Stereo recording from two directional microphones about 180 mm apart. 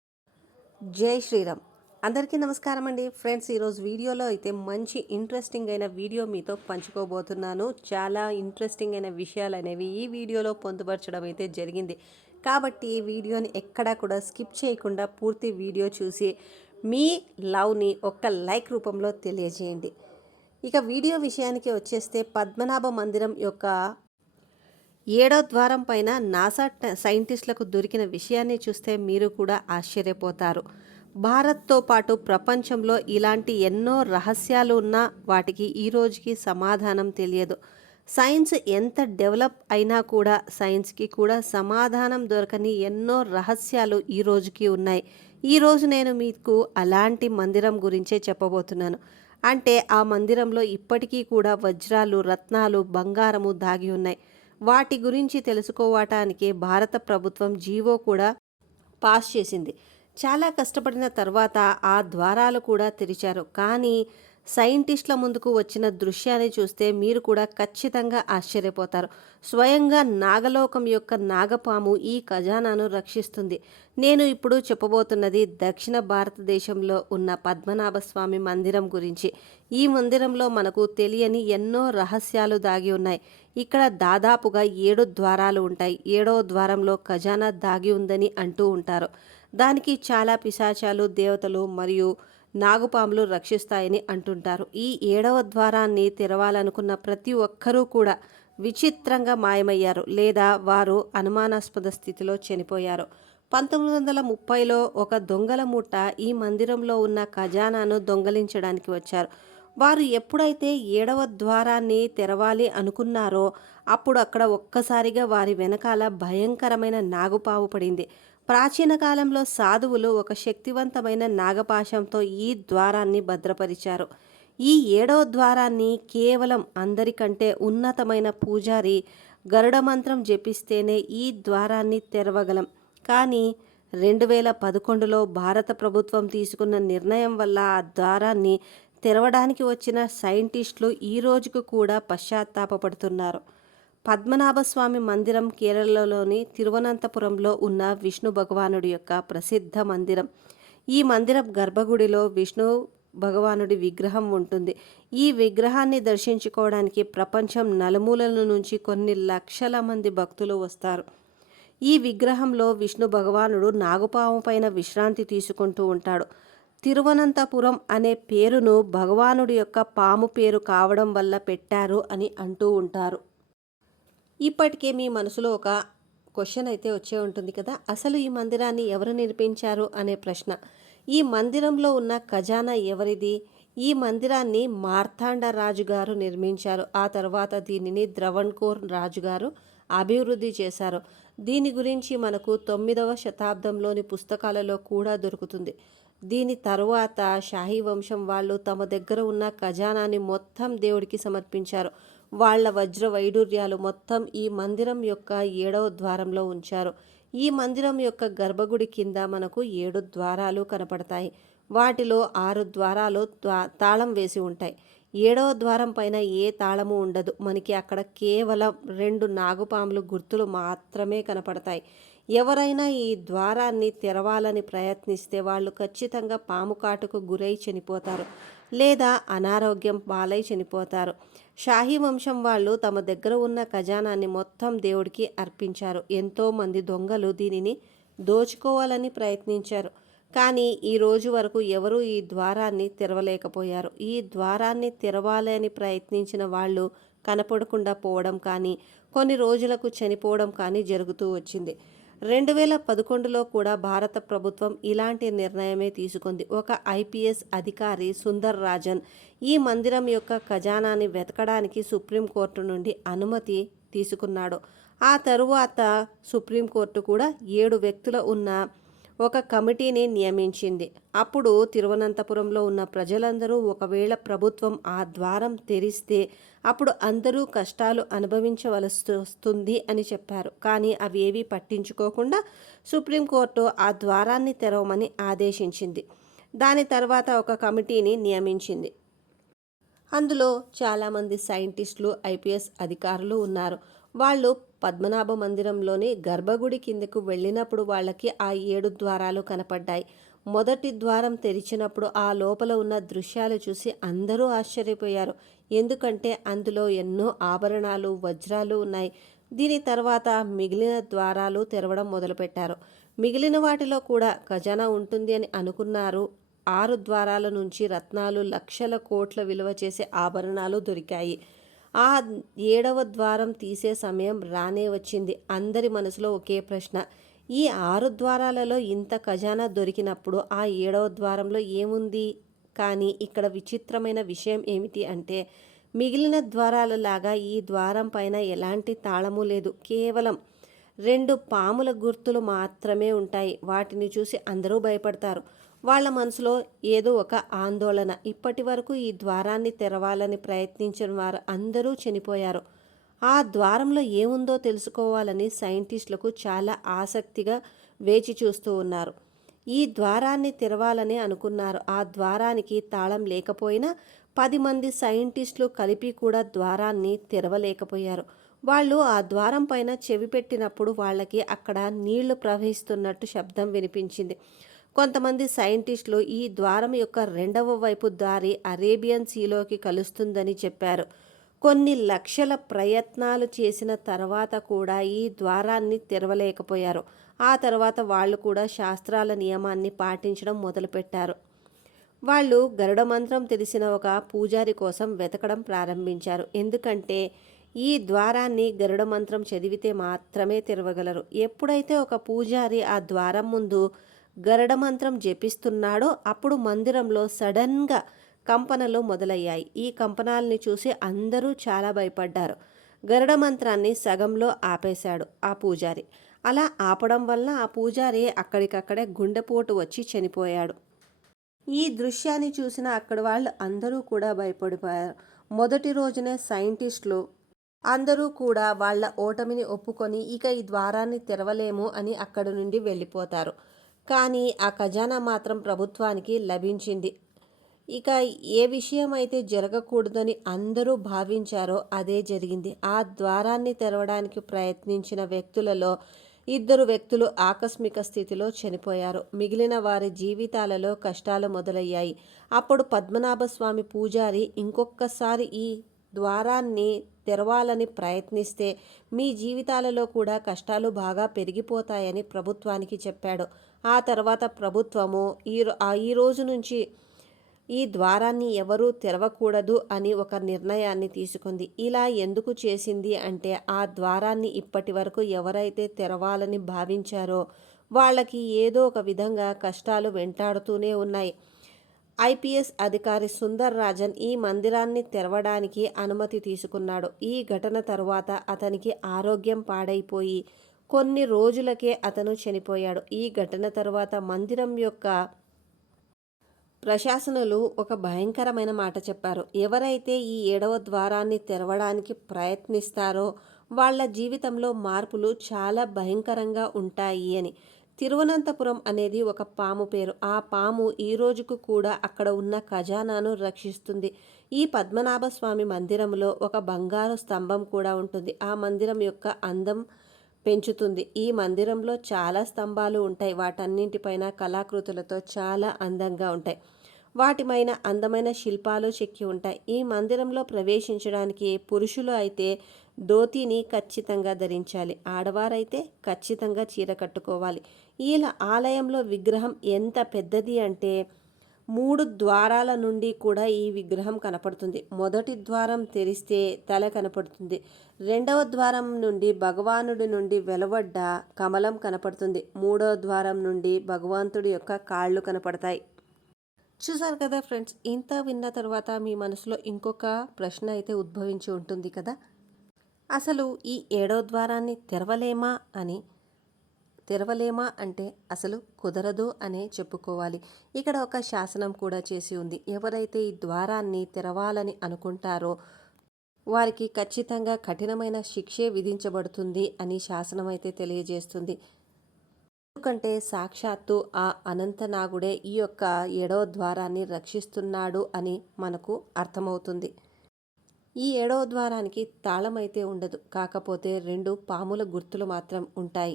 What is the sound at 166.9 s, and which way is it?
Speech, 60° right (ahead or behind).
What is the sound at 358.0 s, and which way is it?
A woman's voice, 40° right (ahead or behind).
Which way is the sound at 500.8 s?
30° right (ahead or behind).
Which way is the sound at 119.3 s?
55° right (ahead or behind).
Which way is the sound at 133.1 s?
45° right (ahead or behind).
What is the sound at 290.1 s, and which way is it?
Speech, 25° right (ahead or behind).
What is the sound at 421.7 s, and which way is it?
Speech, 15° right (ahead or behind).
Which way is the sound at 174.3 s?
30° right (ahead or behind).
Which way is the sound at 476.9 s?
40° right (ahead or behind).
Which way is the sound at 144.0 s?
55° right (ahead or behind).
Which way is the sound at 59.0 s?
35° right (ahead or behind).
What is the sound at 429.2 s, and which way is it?
A woman's voice, 20° right (ahead or behind).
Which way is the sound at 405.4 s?
50° right (ahead or behind).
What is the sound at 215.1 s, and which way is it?
A woman's voice, 40° right (ahead or behind).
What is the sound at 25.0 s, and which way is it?
A woman's voice, 45° right (ahead or behind).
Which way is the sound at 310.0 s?
35° right (ahead or behind).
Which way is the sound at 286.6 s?
45° right (ahead or behind).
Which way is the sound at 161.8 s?
55° right (ahead or behind).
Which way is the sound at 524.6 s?
25° right (ahead or behind).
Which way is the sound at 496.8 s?
35° right (ahead or behind).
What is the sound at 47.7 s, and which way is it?
A woman's voice, 50° right (ahead or behind).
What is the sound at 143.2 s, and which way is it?
Speech, 35° right (ahead or behind).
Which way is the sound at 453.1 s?
35° right (ahead or behind).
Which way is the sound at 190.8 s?
40° right (ahead or behind).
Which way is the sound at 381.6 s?
45° right (ahead or behind).